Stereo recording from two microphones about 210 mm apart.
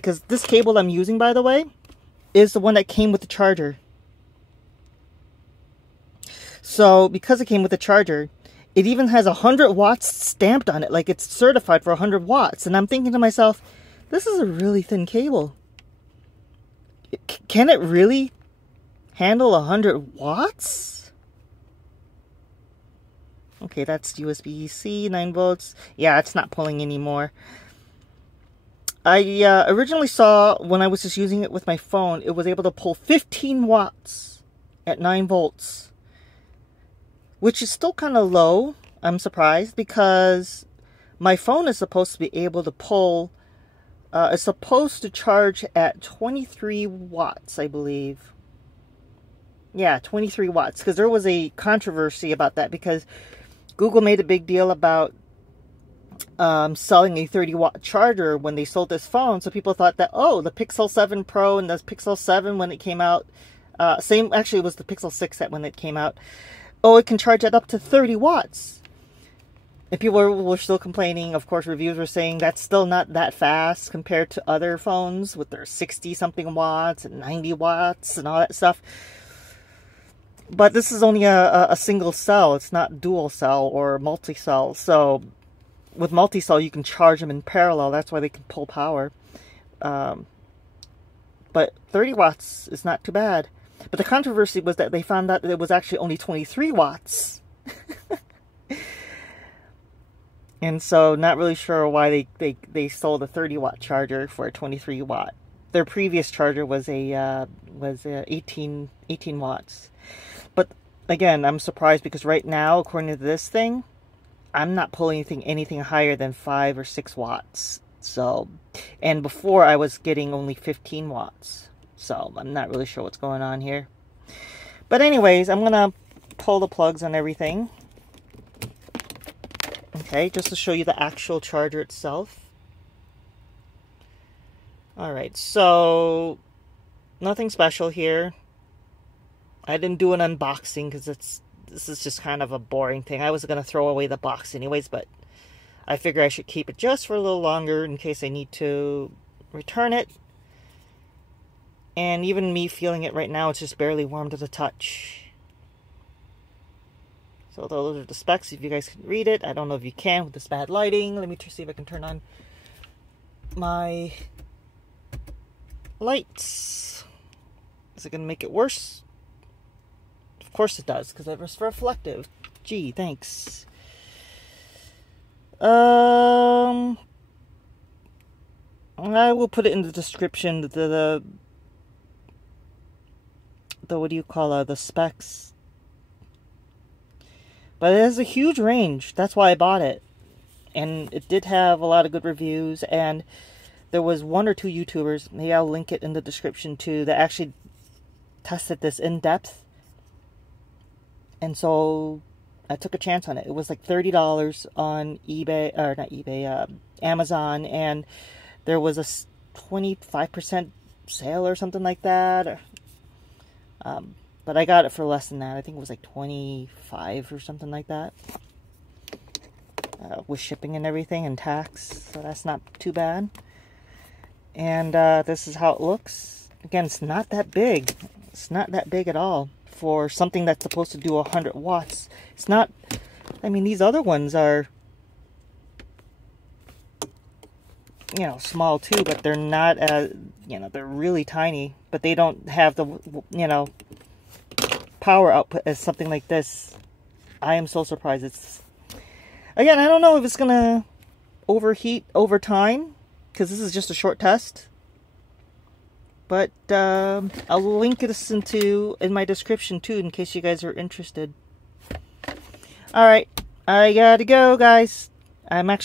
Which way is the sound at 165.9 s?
5° right (ahead or behind).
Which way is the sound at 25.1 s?
Centre (ahead or behind).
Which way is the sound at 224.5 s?
5° right (ahead or behind).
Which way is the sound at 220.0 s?
5° right (ahead or behind).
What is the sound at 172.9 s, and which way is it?
Mantra, centre (ahead or behind).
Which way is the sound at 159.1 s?
5° right (ahead or behind).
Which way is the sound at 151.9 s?
Centre (ahead or behind).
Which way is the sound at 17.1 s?
Centre (ahead or behind).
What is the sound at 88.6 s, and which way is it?
Speech, 10° right (ahead or behind).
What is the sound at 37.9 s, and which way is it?
Speech, centre (ahead or behind).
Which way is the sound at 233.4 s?
5° right (ahead or behind).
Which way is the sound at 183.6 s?
5° right (ahead or behind).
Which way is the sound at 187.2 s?
5° right (ahead or behind).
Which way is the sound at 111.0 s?
5° right (ahead or behind).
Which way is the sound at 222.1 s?
10° right (ahead or behind).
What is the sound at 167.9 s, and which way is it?
Mantra, centre (ahead or behind).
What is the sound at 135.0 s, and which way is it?
Speech, centre (ahead or behind).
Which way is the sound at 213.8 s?
5° right (ahead or behind).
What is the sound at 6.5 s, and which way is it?
Speech, centre (ahead or behind).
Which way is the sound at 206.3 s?
10° right (ahead or behind).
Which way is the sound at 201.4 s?
5° right (ahead or behind).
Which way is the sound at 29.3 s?
Centre (ahead or behind).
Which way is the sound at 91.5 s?
5° right (ahead or behind).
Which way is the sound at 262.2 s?
Centre (ahead or behind).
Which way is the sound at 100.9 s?
5° right (ahead or behind).